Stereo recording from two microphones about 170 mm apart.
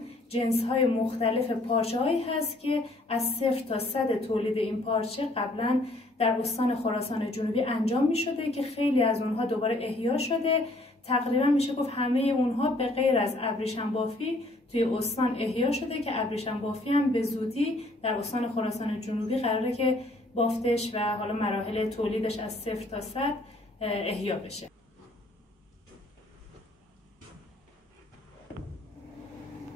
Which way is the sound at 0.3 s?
35° left (ahead or behind).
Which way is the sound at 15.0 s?
35° left (ahead or behind).